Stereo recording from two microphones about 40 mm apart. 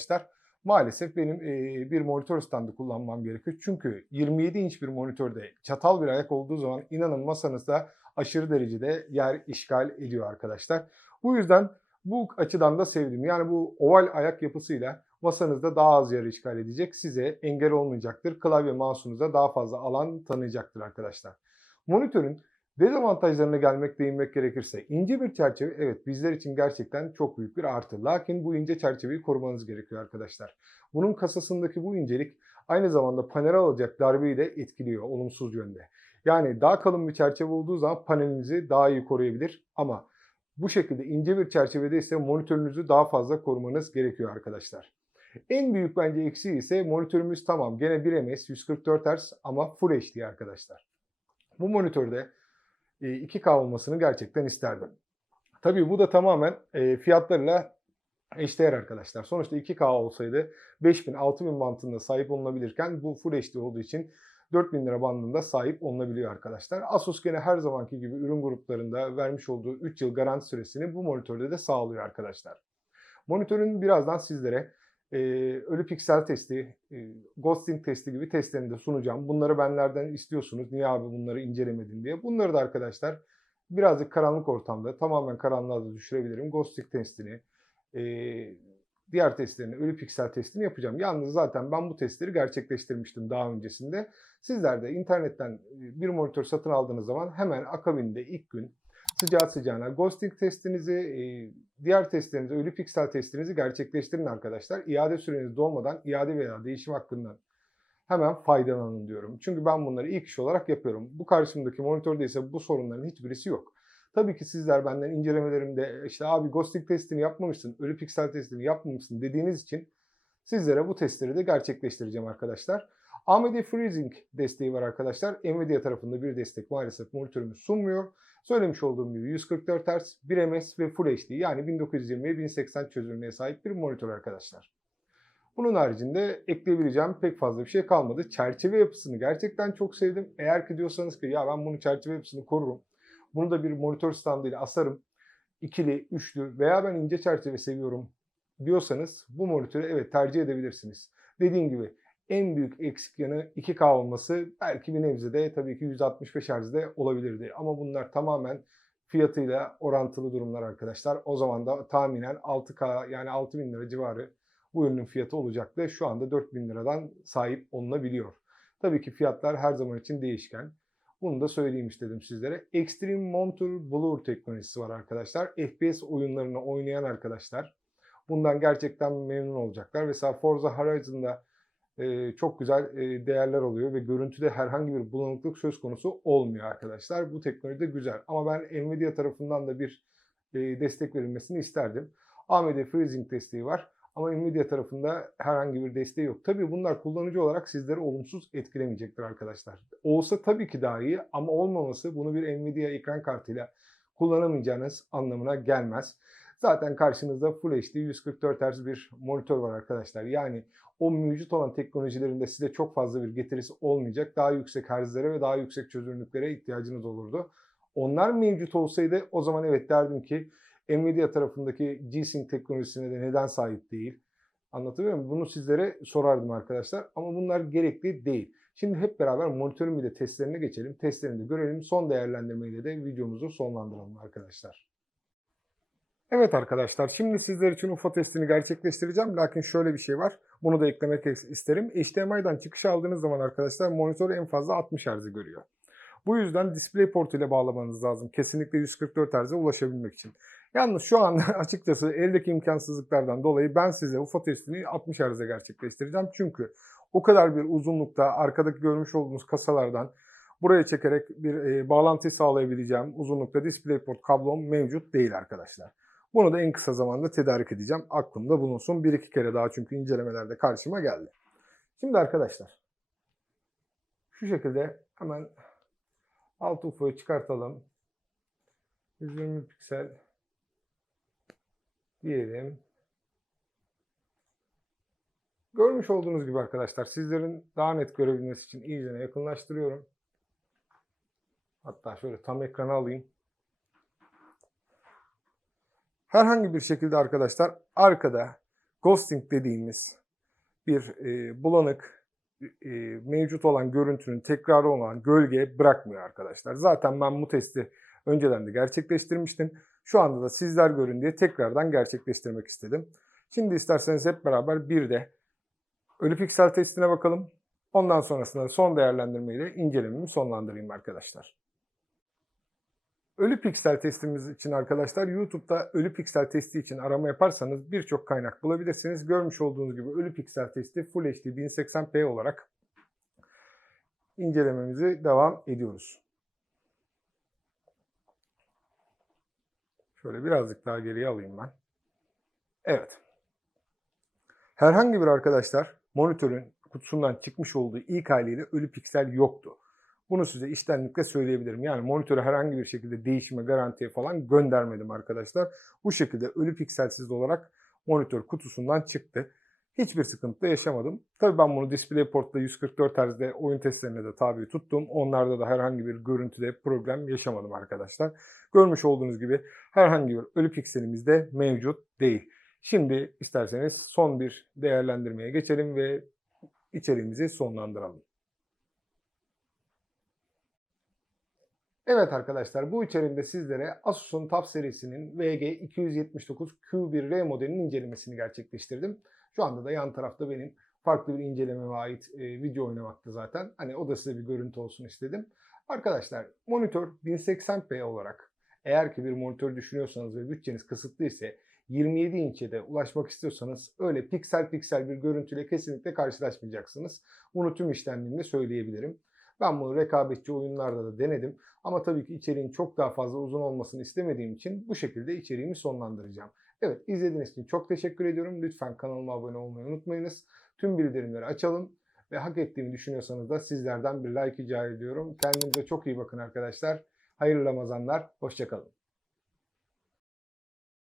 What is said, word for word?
Maalesef benim e, bir monitör standı kullanmam gerekiyor. Çünkü yirmi yedi inç bir monitörde çatal bir ayak olduğu zaman inanın masanızda aşırı derecede yer işgal ediyor arkadaşlar. Bu yüzden bu açıdan da sevdim. Yani bu oval ayak yapısıyla masanızda daha az yer işgal edecek. Size engel olmayacaktır. Klavye mouse'unuza daha fazla alan tanıyacaktır arkadaşlar. Monitörün dezavantajlarına gelmek, değinmek gerekirse ince bir çerçeve evet bizler için gerçekten çok büyük bir artı. Lakin bu ince çerçeveyi korumanız gerekiyor arkadaşlar. Bunun kasasındaki bu incelik aynı zamanda panele alacak darbeyi de etkiliyor olumsuz yönde. Yani daha kalın bir çerçeve olduğu zaman panelinizi daha iyi koruyabilir ama bu şekilde ince bir çerçevede ise monitörünüzü daha fazla korumanız gerekiyor arkadaşlar. En büyük bence eksiği ise monitörümüz tamam gene bir M S yüz kırk dört hertz ama Full H D arkadaşlar. Bu monitörde iki K olmasını gerçekten isterdim. Tabii bu da tamamen fiyatlarıyla eşdeğer arkadaşlar. Sonuçta iki K olsaydı beş bin altı bin bandında sahip olunabilirken bu Full H D olduğu için dört bin lira bandında sahip olunabiliyor arkadaşlar. Asus gene her zamanki gibi ürün gruplarında vermiş olduğu üç yıl garanti süresini bu monitörde de sağlıyor arkadaşlar. Monitörün birazdan sizlere e, ölü piksel testi, e, ghosting testi gibi testlerini de sunacağım. Bunları benlerden istiyorsunuz. Niye abi bunları incelemedin diye. Bunları da arkadaşlar birazcık karanlık ortamda tamamen karanlığa da düşürebilirim. Ghosting testini, e, diğer testlerini, ölü piksel testini yapacağım. Yalnız zaten ben bu testleri gerçekleştirmiştim daha öncesinde. Sizler de internetten bir monitör satın aldığınız zaman hemen akabinde ilk gün sıcağı sıcağına ghosting testinizi, diğer testlerinizi, ölü piksel testinizi gerçekleştirin arkadaşlar. İade süreniz dolmadan iade veya değişim hakkından hemen faydalanın diyorum. Çünkü ben bunları ilk iş olarak yapıyorum. Bu karşımdaki monitörde ise bu sorunların hiçbirisi yok. Tabii ki sizler benden incelemelerimde işte abi ghosting testini yapmamışsın, ölü piksel testini yapmamışsın dediğiniz için sizlere bu testleri de gerçekleştireceğim arkadaşlar. A M D FreeSync desteği var arkadaşlar. Nvidia tarafında bir destek maalesef monitörümüz sunmuyor. Söylemiş olduğum gibi yüz kırk dört hertz, bir M S ve Full H D yani bin dokuz yüz yirmiye bin seksen çözünürlüğe sahip bir monitör arkadaşlar. Bunun haricinde ekleyebileceğim pek fazla bir şey kalmadı. Çerçeve yapısını gerçekten çok sevdim. Eğer ki diyorsanız ki ya ben bunu çerçeve yapısını korurum. Bunu da bir monitör standıyla asarım. İkili, üçlü veya ben ince çerçeve seviyorum diyorsanız bu monitörü evet tercih edebilirsiniz. Dediğim gibi en büyük eksik yanı iki K olması belki bir nebzede tabii ki yüz altmış beş hertz'de olabilirdi. Ama bunlar tamamen fiyatıyla orantılı durumlar arkadaşlar. O zaman da tahminen altı K yani altı bin lira civarı bu ürünün fiyatı olacaktı. Şu anda dört bin liradan sahip olunabiliyor. Tabii ki fiyatlar her zaman için değişken. Bunu da söyleyeyim istedim sizlere. Extreme Monitor Blur teknolojisi var arkadaşlar. F P S oyunlarını oynayan arkadaşlar bundan gerçekten memnun olacaklar. Mesela Forza Horizon'da e, çok güzel e, değerler oluyor ve görüntüde herhangi bir bulanıklık söz konusu olmuyor arkadaşlar. Bu teknoloji de güzel. Ama ben Nvidia tarafından da bir e, destek verilmesini isterdim. A M D FreeSync desteği var. Ama Nvidia tarafında herhangi bir desteği yok. Tabii bunlar kullanıcı olarak sizleri olumsuz etkilemeyecektir arkadaşlar. Olsa tabii ki daha iyi ama olmaması bunu bir Nvidia ekran kartıyla kullanamayacağınız anlamına gelmez. Zaten karşınızda Full H D yüz kırk dört hertz bir monitör var arkadaşlar. Yani o mevcut olan teknolojilerinde size çok fazla bir getirisi olmayacak. Daha yüksek hertzlere ve daha yüksek çözünürlüklere ihtiyacınız olurdu. Onlar mevcut olsaydı o zaman evet derdim ki Nvidia tarafındaki G-Sync teknolojisine de neden sahip değil? Anlatabiliyor muyum? Bunu sizlere sorardım arkadaşlar. Ama bunlar gerekli değil. Şimdi hep beraber monitörün bir de testlerine geçelim. Testlerini de görelim. Son değerlendirmeyle de videomuzu sonlandıralım arkadaşlar. Evet arkadaşlar, şimdi sizler için U F O testini gerçekleştireceğim. Lakin şöyle bir şey var. Bunu da eklemek isterim. H D M I'den çıkış aldığınız zaman arkadaşlar monitör en fazla altmış hertz görüyor. Bu yüzden DisplayPort ile bağlamanız lazım. Kesinlikle yüz kırk dört hertz'e ulaşabilmek için. Yalnız şu an açıkçası eldeki imkansızlıklardan dolayı ben size U F O testini altmış hertz'e gerçekleştireceğim. Çünkü o kadar bir uzunlukta arkadaki görmüş olduğunuz kasalardan buraya çekerek bir e, bağlantı sağlayabileceğim uzunlukta DisplayPort kablom mevcut değil arkadaşlar. Bunu da en kısa zamanda tedarik edeceğim. Aklımda bulunsun. Bir iki kere daha çünkü incelemelerde karşıma geldi. Şimdi arkadaşlar şu şekilde hemen alt U F O'yu çıkartalım. yüz yirmi piksel diyelim. Görmüş olduğunuz gibi arkadaşlar sizlerin daha net görebilmesi için iyice yakınlaştırıyorum. Hatta şöyle tam ekrana alayım. Herhangi bir şekilde arkadaşlar arkada ghosting dediğimiz bir e, bulanık e, mevcut olan görüntünün tekrarı olan gölge bırakmıyor arkadaşlar. Zaten ben bu testi önceden de gerçekleştirmiştim. Şu anda da sizler görün diye tekrardan gerçekleştirmek istedim. Şimdi isterseniz hep beraber bir de ölü piksel testine bakalım. Ondan sonrasında son değerlendirmeyle incelememi sonlandırayım arkadaşlar. Ölü piksel testimiz için arkadaşlar YouTube'da ölü piksel testi için arama yaparsanız birçok kaynak bulabilirsiniz. Görmüş olduğunuz gibi ölü piksel testi Full H D bin seksen p olarak incelememizi devam ediyoruz. Şöyle birazcık daha geriye alayım ben. Evet. Herhangi bir arkadaşlar monitörün kutusundan çıkmış olduğu ilk haliyle ölü piksel yoktu. Bunu size içtenlikle söyleyebilirim. Yani monitörü herhangi bir şekilde değişime, garantiye falan göndermedim arkadaşlar. Bu şekilde ölü pikselsiz olarak monitör kutusundan çıktı. Hiçbir sıkıntı da yaşamadım. Tabii ben bunu DisplayPort'ta yüz kırk dört hertz'de oyun testlerine de tabi tuttum. Onlarda da herhangi bir görüntüde problem yaşamadım arkadaşlar. Görmüş olduğunuz gibi herhangi bir ölü pikselimiz de mevcut değil. Şimdi isterseniz son bir değerlendirmeye geçelim ve içeriğimizi sonlandıralım. Evet arkadaşlar, bu içeriğimde sizlere Asus'un TUF serisinin V G iki yüz yetmiş dokuz Q bir R modelinin incelemesini gerçekleştirdim. Şu anda da yan tarafta benim farklı bir incelememe ait e, video oynamakta zaten. Hani o da size bir görüntü olsun istedim. Arkadaşlar monitör bin seksen p olarak eğer ki bir monitör düşünüyorsanız ve bütçeniz kısıtlı ise yirmi yedi inçe de ulaşmak istiyorsanız öyle piksel piksel bir görüntüyle kesinlikle karşılaşmayacaksınız. Bunu tüm işlemlerimle söyleyebilirim. Ben bunu rekabetçi oyunlarda da denedim. Ama tabii ki içeriğin çok daha fazla uzun olmasını istemediğim için bu şekilde içeriğimi sonlandıracağım. Evet, izlediğiniz için çok teşekkür ediyorum. Lütfen kanalıma abone olmayı unutmayınız. Tüm bildirimleri açalım. Ve hak ettiğimi düşünüyorsanız da sizlerden bir like rica ediyorum. Kendinize çok iyi bakın arkadaşlar. Hayırlı Ramazanlar. Hoşça kalın.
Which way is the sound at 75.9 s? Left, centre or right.
Right.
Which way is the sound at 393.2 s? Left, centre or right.
Right.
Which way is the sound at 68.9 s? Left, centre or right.
Right.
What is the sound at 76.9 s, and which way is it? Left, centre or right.
Speech, centre.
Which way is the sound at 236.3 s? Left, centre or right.
Right.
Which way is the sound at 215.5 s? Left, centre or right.
Right.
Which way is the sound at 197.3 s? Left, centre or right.
Right.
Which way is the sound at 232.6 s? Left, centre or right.
Right.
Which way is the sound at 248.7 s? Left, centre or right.
Right.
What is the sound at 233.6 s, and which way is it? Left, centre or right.
Speech, centre.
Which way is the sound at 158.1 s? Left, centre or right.
Right.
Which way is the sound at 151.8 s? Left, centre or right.
Right.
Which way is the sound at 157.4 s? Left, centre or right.
Centre.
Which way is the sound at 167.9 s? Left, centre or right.
Right.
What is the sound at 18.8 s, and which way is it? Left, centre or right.
Speech, right.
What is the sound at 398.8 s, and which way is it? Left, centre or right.
Speech, right.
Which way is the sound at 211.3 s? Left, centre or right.
Right.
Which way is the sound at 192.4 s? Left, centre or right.
Right.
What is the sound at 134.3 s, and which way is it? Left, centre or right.
Speech, right.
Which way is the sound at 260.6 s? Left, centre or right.
Right.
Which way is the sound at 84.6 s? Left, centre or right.
Right.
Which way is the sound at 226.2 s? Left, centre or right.
Right.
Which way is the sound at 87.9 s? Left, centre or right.
Right.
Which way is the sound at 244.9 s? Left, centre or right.
Right.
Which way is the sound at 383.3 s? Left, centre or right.
Right.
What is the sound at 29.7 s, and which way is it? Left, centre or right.
Speech, right.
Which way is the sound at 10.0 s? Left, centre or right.
Right.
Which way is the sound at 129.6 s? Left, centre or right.
Right.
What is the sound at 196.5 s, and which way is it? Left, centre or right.
Speech, centre.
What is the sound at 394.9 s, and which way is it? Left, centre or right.
Speech, right.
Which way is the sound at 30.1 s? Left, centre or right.
Right.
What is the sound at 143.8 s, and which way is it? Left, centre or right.
Speech, right.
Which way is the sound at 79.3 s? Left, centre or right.
Right.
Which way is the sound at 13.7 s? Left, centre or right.
Right.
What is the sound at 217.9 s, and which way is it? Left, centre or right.
Speech, right.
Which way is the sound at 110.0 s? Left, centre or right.
Right.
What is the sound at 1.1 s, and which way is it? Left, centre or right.
Speech, right.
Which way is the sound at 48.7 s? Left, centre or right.
Right.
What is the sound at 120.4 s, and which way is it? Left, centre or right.
Speech, right.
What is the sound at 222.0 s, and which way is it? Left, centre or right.
Speech, right.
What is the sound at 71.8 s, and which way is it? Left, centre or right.
Speech, centre.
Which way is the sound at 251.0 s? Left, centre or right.
Right.